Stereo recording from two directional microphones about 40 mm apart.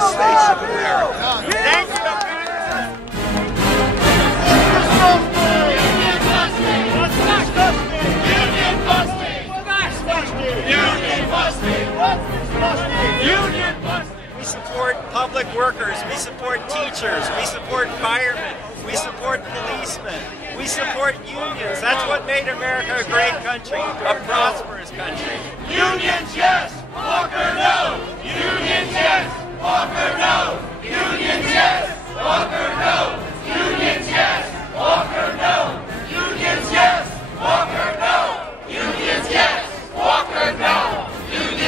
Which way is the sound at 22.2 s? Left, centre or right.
Centre.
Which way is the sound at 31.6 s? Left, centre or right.
Centre.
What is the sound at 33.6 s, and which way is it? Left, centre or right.
Crowd, right.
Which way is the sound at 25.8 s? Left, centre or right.
Centre.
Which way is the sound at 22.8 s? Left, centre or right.
Right.